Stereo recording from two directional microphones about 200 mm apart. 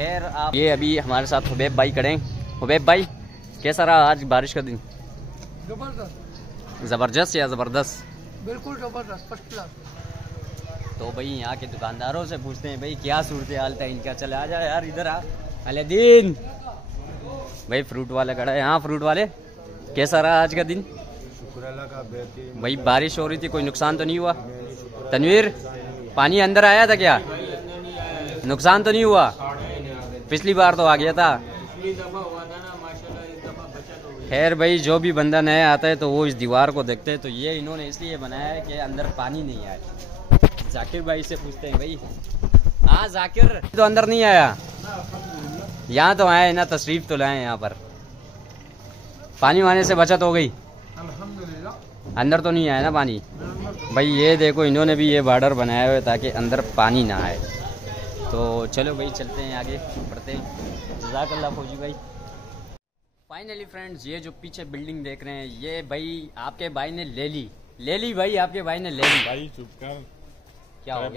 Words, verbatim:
खैर आप ये अभी हमारे साथ हुबैब भाई खड़े हैं। हुबैब भाई कैसा रहा आज बारिश का दिन? जबरदस्त। जबरदस्त या जबरदस्त? बिल्कुल जबरदस्त, फर्स्ट क्लास। तो भाई यहाँ के दुकानदारों से पूछते हैं भाई क्या सूरत हाल था इनका। चले आ जाए यार इधर आ। अलादीन भाई फ्रूट वाला खड़ा है यहाँ। फ्रूट वाले कैसा रहा आज का दिन? शुक्र अल्लाह का बेहतरीन। भाई बारिश हो रही थी, कोई नुकसान तो नहीं हुआ? तनवीर पानी अंदर आया था क्या? नुकसान तो नहीं हुआ? पिछली बार तो आ गया था। खैर भाई जो भी बंदा नया आता है तो वो इस दीवार को देखते हैं, तो ये इन्होंने इसलिए बनाया है कि अंदर पानी नहीं आए। जाकिर भाई से पूछते हैं भाई। हाँ जाकिर तो अंदर नहीं आया, यहाँ तो आए ना, तशरीफ तो लाए यहाँ पर। पानी आने से बचत हो गई अल्हम्दुलिल्लाह। अंदर तो नहीं आया ना पानी? भाई ये देखो इन्होंने भी ये बॉर्डर बनाया हुआ है ताकि अंदर पानी ना आए। तो चलो भाई चलते हैं आगे बढ़ते हैं। जज़ाकल्लाह फौजी भाई। फाइनली फ्रेंड्स ये जो पीछे बिल्डिंग देख रहे हैं ये भाई आपके भाई ने ले ली। ले ली भाई, आपके भाई ने ले ली। भाई चुप कर, क्या हो गया?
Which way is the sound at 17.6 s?
Centre (ahead or behind).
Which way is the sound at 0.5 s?
10° left (ahead or behind).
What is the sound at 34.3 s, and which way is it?
Speech, centre (ahead or behind).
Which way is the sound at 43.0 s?
25° right (ahead or behind).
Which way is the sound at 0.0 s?
10° right (ahead or behind).